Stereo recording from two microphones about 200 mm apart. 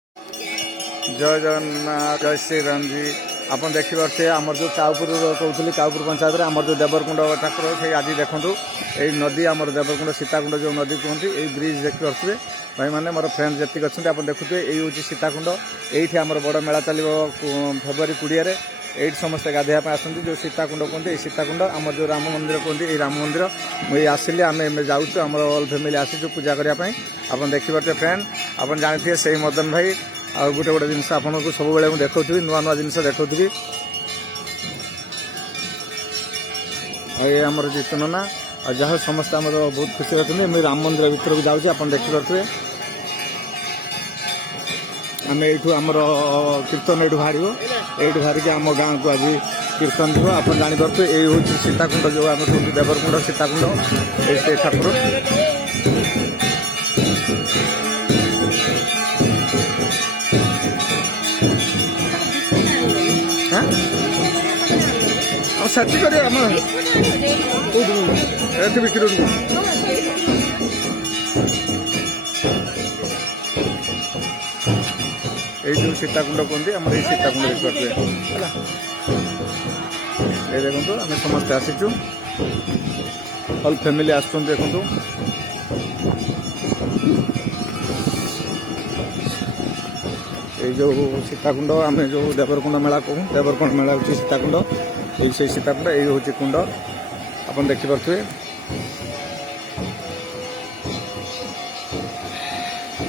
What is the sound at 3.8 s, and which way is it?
Music, 5° right (ahead or behind).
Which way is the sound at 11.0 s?
65° right (ahead or behind).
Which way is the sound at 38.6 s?
35° left (ahead or behind).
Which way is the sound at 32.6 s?
Centre (ahead or behind).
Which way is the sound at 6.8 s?
Centre (ahead or behind).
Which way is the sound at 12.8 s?
Centre (ahead or behind).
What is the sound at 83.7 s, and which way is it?
Speech, 5° left (ahead or behind).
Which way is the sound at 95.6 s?
10° left (ahead or behind).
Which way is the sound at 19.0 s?
Centre (ahead or behind).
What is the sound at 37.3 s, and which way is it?
Speech, 30° left (ahead or behind).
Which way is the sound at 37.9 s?
5° left (ahead or behind).